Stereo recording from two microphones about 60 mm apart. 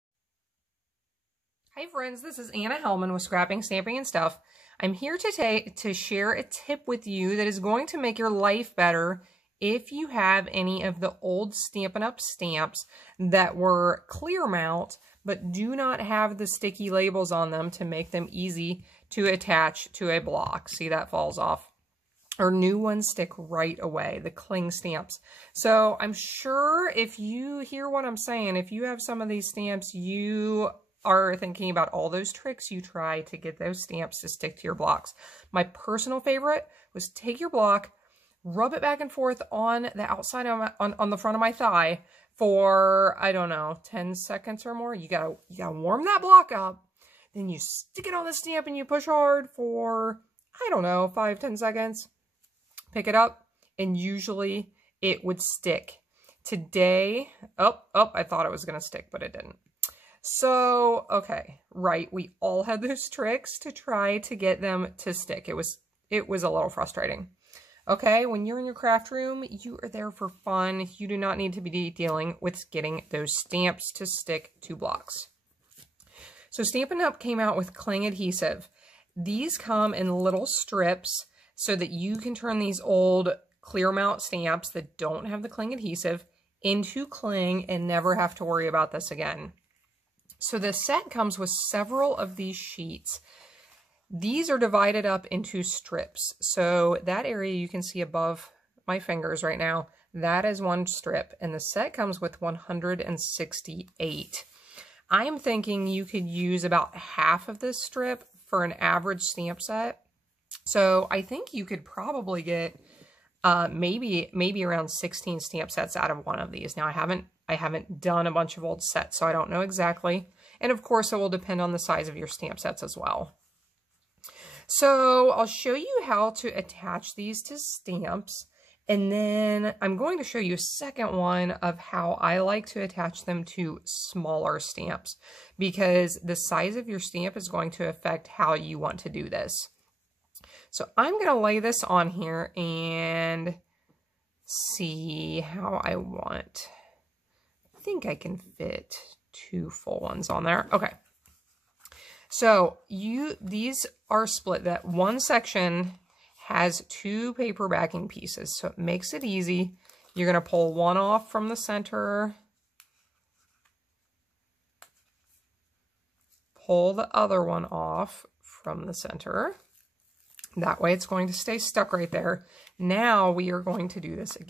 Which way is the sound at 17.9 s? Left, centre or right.
Right.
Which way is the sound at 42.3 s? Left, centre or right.
Right.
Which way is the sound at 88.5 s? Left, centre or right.
Right.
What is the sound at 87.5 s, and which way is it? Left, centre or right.
Speech, right.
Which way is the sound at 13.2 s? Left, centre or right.
Right.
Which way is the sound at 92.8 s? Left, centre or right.
Centre.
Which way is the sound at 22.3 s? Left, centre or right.
Right.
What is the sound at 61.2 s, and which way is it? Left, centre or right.
Speech, right.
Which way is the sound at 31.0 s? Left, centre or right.
Right.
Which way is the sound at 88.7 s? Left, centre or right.
Right.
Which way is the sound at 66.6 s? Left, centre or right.
Right.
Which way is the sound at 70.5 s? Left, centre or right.
Centre.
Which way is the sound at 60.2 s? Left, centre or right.
Right.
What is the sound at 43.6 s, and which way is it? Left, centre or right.
Speech, right.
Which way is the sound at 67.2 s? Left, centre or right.
Right.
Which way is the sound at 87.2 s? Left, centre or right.
Right.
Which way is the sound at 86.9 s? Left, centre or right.
Right.